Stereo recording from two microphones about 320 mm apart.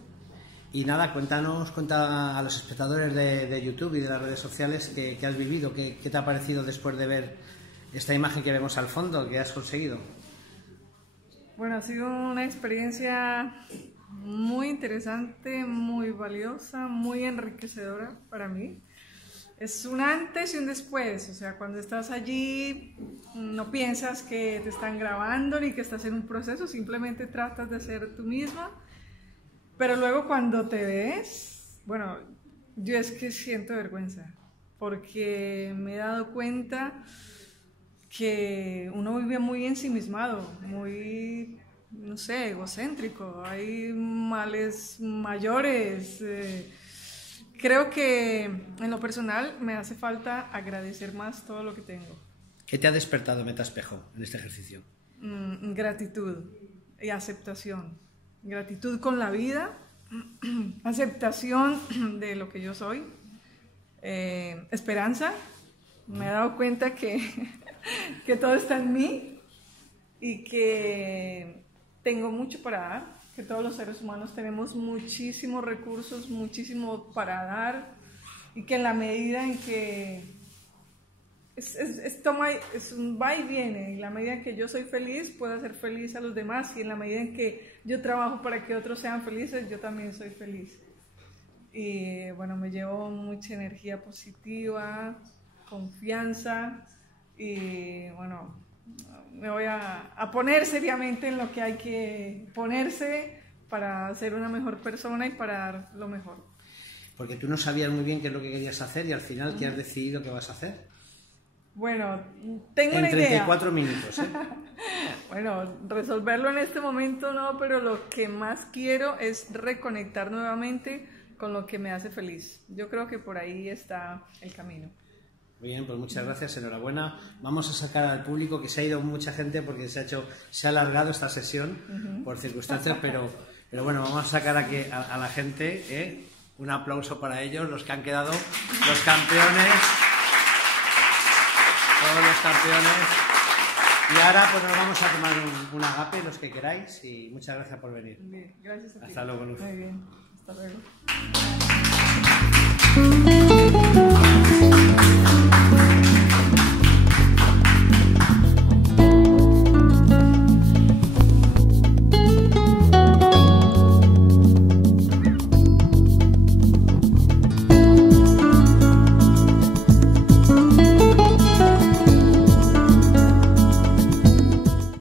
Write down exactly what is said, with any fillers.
Y nada, cuéntanos, cuenta a los espectadores de, de YouTube y de las redes sociales qué, qué has vivido, qué, qué te ha parecido después de ver esta imagen que vemos al fondo, que has conseguido. Bueno, ha sido una experiencia muy interesante, muy valiosa, muy enriquecedora para mí. Es un antes y un después, o sea, cuando estás allí no piensas que te están grabando ni que estás en un proceso, simplemente tratas de ser tú misma, pero luego cuando te ves, bueno, yo es que siento vergüenza, porque me he dado cuenta que uno vive muy ensimismado, muy, no sé, egocéntrico, hay males mayores. Eh, creo que en lo personal me hace falta agradecer más todo lo que tengo. ¿Qué te ha despertado Metaspejo en este ejercicio? Mm, gratitud y aceptación. Gratitud con la vida, aceptación de lo que yo soy, eh, esperanza. Me he dado cuenta que, que todo está en mí y que tengo mucho para dar, que todos los seres humanos tenemos muchísimos recursos, muchísimo para dar, y que en la medida en que es, es, es, toma, es un va y viene, y en la medida en que yo soy feliz, puedo hacer feliz a los demás, y en la medida en que yo trabajo para que otros sean felices, yo también soy feliz. Y bueno, me llevo mucha energía positiva, confianza, y bueno, me voy a, a poner seriamente en lo que hay que ponerse para ser una mejor persona y para dar lo mejor. Porque tú no sabías muy bien qué es lo que querías hacer y al final, ¿qué has decidido que vas a hacer? Bueno, tengo una idea. En treinta y cuatro minutos, ¿eh? Bueno, resolverlo en este momento no, pero lo que más quiero es reconectar nuevamente con lo que me hace feliz. Yo creo que por ahí está el camino. Muy bien, pues muchas gracias, enhorabuena. Vamos a sacar al público, que se ha ido mucha gente porque se ha hecho, se ha alargado esta sesión uh-huh. por circunstancias, pero, pero bueno, vamos a sacar aquí a, a la gente, ¿eh? Un aplauso para ellos, los que han quedado, los campeones, todos los campeones. Y ahora pues nos vamos a tomar un, un agape, los que queráis, y muchas gracias por venir. Bien, gracias a ti. Hasta luego, Luz. Muy bien, hasta luego.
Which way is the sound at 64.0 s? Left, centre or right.
Centre.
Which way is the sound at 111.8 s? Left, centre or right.
Centre.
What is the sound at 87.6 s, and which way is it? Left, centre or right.
A man's voice, centre.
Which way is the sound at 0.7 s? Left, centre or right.
Centre.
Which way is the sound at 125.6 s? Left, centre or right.
Centre.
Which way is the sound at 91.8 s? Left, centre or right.
Centre.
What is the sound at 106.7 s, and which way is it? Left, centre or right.
A man's voice, centre.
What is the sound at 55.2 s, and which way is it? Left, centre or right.
Speech, centre.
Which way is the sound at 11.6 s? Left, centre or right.
Centre.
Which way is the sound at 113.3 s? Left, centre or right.
Centre.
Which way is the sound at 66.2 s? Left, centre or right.
Centre.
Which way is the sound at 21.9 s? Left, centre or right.
Centre.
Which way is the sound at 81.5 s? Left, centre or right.
Centre.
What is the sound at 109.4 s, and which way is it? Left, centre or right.
Speech, centre.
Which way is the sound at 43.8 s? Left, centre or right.
Centre.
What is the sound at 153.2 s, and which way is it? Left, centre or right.
Music, centre.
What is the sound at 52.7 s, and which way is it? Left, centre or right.
Speech, left.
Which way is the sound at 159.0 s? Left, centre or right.
Centre.